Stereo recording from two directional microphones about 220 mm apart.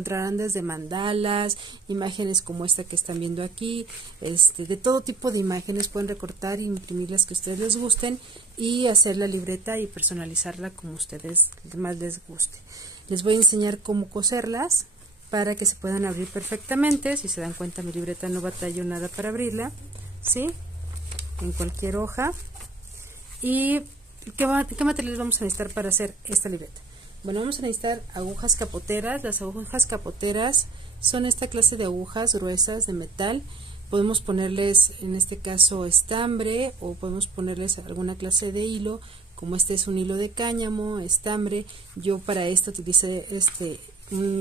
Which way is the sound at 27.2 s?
25° right (ahead or behind).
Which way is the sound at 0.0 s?
15° right (ahead or behind).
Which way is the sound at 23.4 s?
10° right (ahead or behind).